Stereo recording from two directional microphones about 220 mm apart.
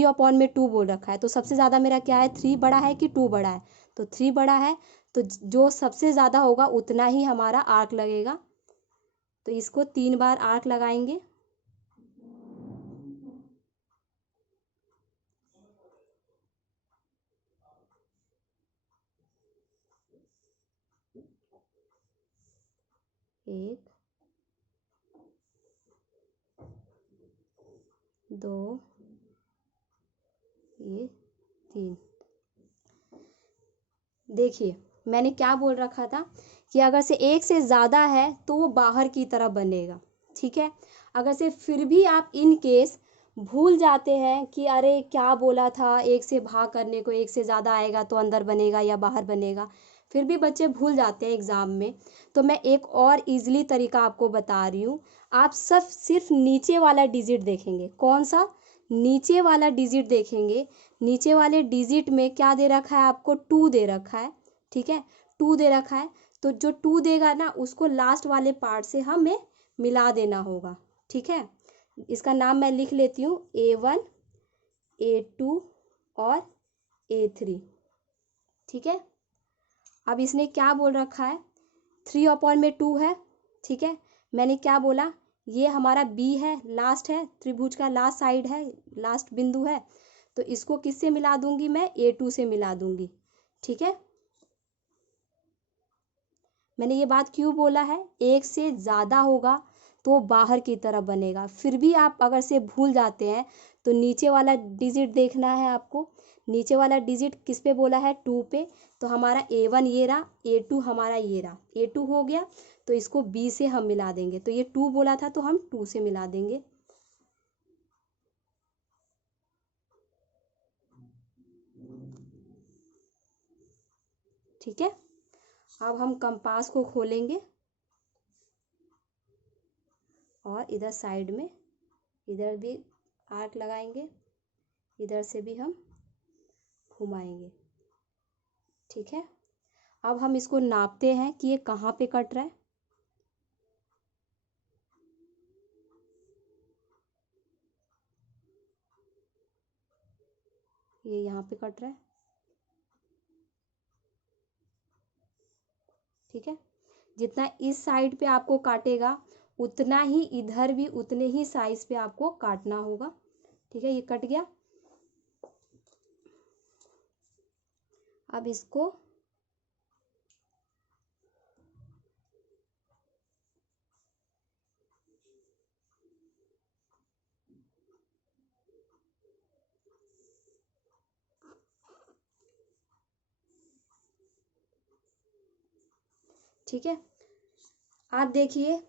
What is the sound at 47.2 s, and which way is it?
Speech, 45° right (ahead or behind).